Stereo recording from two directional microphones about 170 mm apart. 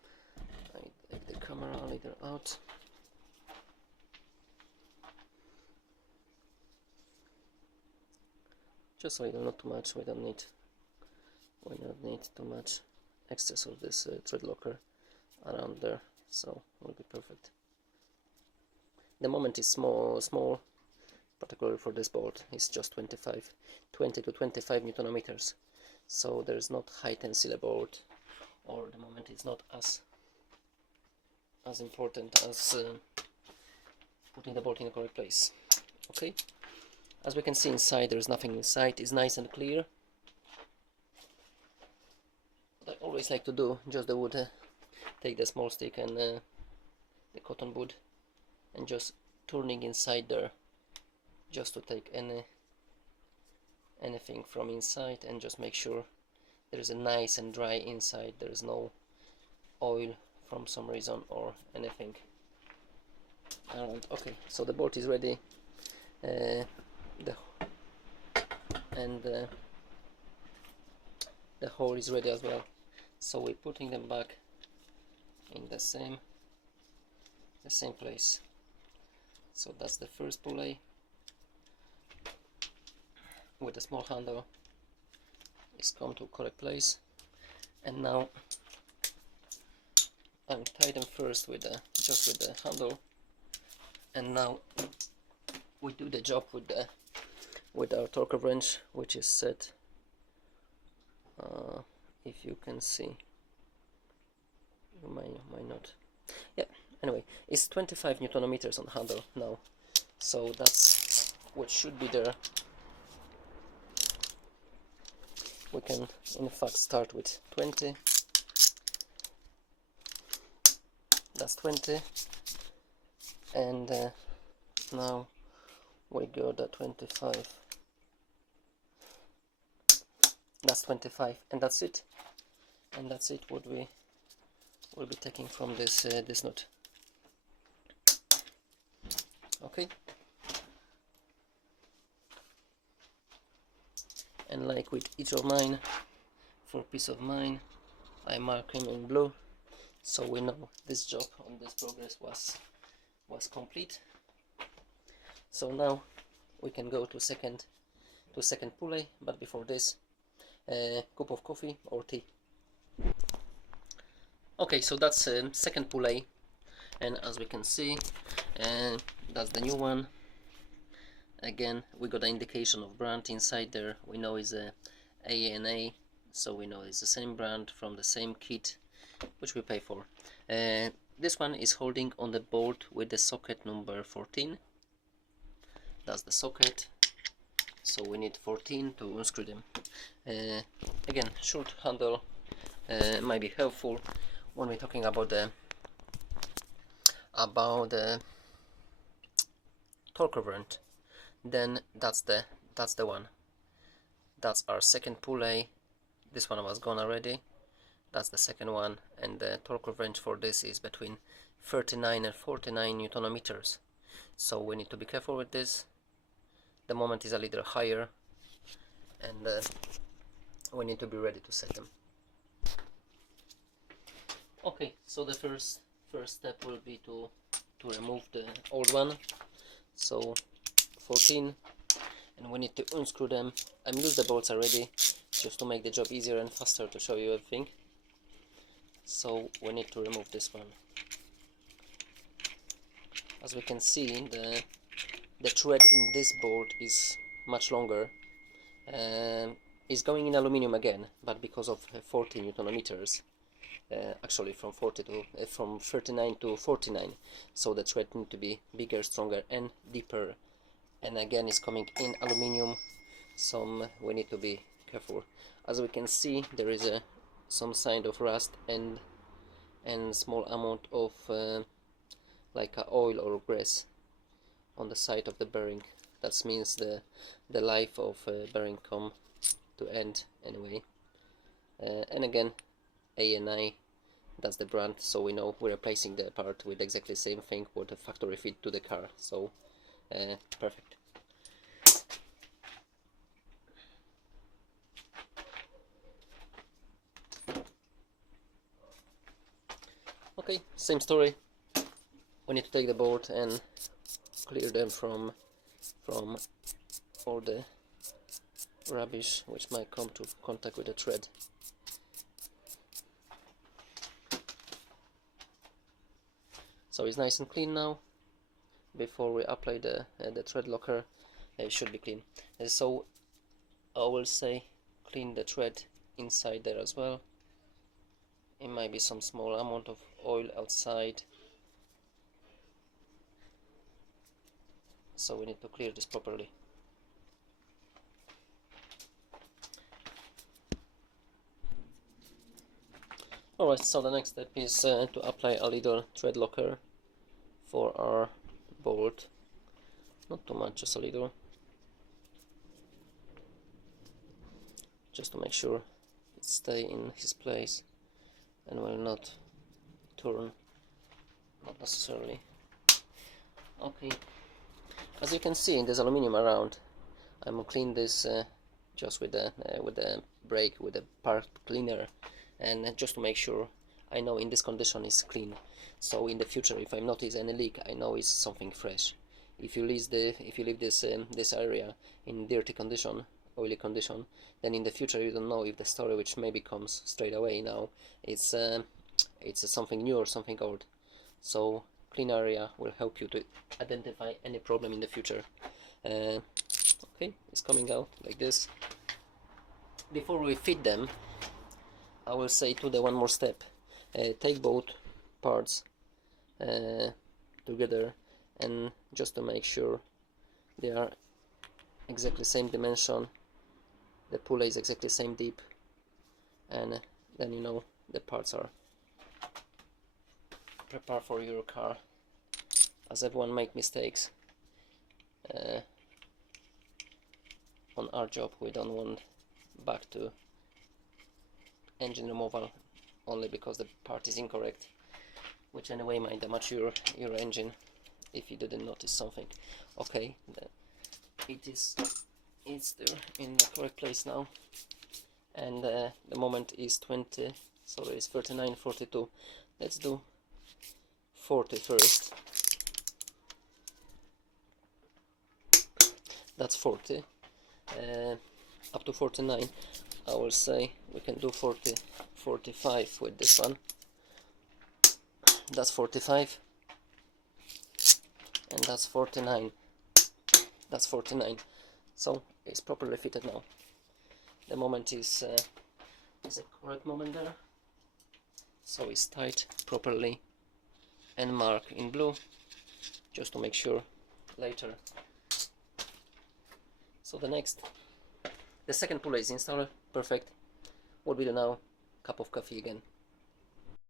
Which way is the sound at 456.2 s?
25° right (ahead or behind).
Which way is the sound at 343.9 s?
30° right (ahead or behind).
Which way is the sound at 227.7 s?
50° right (ahead or behind).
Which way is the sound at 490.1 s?
30° left (ahead or behind).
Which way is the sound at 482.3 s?
5° right (ahead or behind).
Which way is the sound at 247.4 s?
30° right (ahead or behind).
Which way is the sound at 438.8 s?
45° right (ahead or behind).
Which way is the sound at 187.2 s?
5° right (ahead or behind).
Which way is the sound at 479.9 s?
50° right (ahead or behind).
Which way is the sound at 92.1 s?
25° right (ahead or behind).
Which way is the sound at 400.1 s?
45° right (ahead or behind).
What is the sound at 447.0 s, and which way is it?
Speech, 35° right (ahead or behind).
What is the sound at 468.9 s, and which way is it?
Speech, 25° right (ahead or behind).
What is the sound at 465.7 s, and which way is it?
Speech, 25° right (ahead or behind).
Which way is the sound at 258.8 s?
30° right (ahead or behind).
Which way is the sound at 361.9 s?
35° right (ahead or behind).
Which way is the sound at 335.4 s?
35° right (ahead or behind).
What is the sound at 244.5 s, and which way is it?
Speech, centre (ahead or behind).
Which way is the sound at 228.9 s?
35° right (ahead or behind).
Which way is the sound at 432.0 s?
30° right (ahead or behind).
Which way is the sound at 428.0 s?
30° right (ahead or behind).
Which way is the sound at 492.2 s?
20° left (ahead or behind).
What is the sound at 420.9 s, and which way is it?
Speech, 35° right (ahead or behind).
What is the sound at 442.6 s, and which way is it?
Speech, 35° right (ahead or behind).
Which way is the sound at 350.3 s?
30° right (ahead or behind).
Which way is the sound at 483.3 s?
35° right (ahead or behind).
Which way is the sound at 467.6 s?
25° right (ahead or behind).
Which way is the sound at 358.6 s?
30° right (ahead or behind).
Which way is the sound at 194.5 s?
15° right (ahead or behind).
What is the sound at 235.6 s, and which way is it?
Speech, 30° right (ahead or behind).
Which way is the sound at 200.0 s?
15° right (ahead or behind).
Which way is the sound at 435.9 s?
45° right (ahead or behind).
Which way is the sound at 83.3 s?
40° right (ahead or behind).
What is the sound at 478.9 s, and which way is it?
Speech, 40° right (ahead or behind).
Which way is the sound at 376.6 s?
25° right (ahead or behind).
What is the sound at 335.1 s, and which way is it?
Speech, 60° right (ahead or behind).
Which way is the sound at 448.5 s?
25° right (ahead or behind).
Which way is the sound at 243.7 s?
15° right (ahead or behind).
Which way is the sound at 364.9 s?
35° right (ahead or behind).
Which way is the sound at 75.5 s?
30° right (ahead or behind).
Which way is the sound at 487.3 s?
45° right (ahead or behind).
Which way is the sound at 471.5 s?
20° right (ahead or behind).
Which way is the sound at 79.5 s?
30° right (ahead or behind).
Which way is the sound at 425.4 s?
25° right (ahead or behind).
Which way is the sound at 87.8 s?
45° right (ahead or behind).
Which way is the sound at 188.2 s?
10° right (ahead or behind).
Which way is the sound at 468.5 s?
Centre (ahead or behind).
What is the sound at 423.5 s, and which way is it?
Speech, 35° right (ahead or behind).